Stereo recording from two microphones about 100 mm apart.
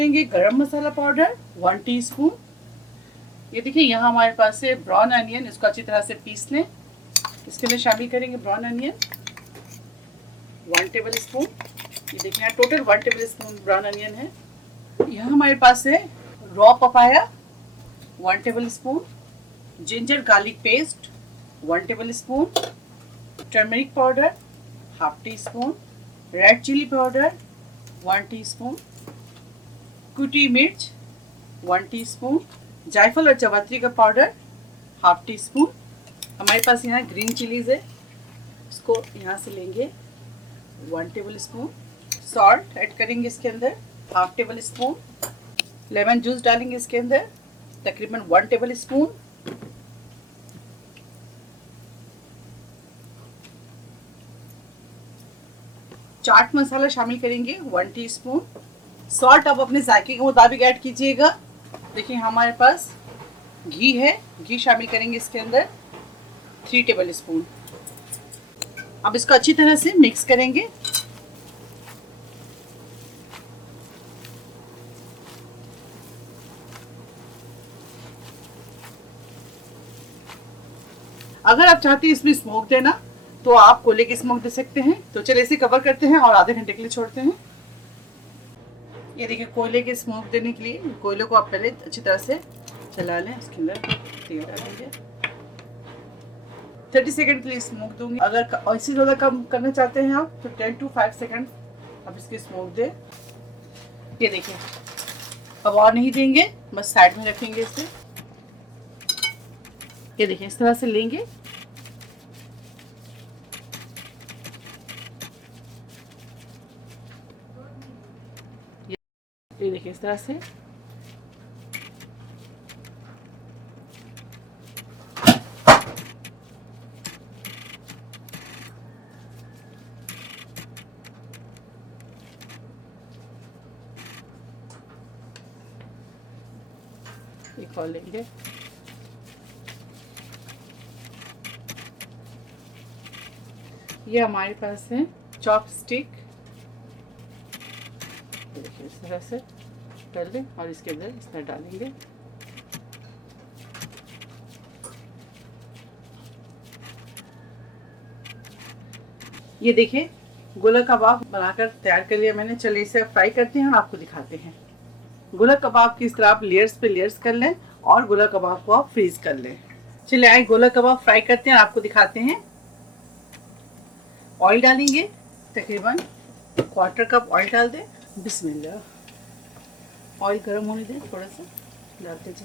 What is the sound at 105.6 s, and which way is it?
A woman's voice, 55° left (ahead or behind).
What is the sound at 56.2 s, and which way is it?
A woman's voice, 55° left (ahead or behind).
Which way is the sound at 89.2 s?
55° left (ahead or behind).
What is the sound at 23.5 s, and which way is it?
Speech, 50° left (ahead or behind).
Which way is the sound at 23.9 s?
65° left (ahead or behind).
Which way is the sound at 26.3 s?
55° left (ahead or behind).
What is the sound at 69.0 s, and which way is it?
Speech, 55° left (ahead or behind).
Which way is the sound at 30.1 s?
55° left (ahead or behind).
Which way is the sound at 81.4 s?
60° left (ahead or behind).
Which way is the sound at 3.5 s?
50° left (ahead or behind).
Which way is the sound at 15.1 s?
50° left (ahead or behind).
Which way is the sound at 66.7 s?
55° left (ahead or behind).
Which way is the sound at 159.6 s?
50° left (ahead or behind).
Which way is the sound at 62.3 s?
50° left (ahead or behind).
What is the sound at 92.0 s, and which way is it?
A woman's voice, 65° left (ahead or behind).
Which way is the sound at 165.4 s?
55° left (ahead or behind).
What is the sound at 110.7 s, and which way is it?
A woman's voice, 45° left (ahead or behind).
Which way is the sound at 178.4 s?
70° left (ahead or behind).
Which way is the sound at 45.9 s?
55° left (ahead or behind).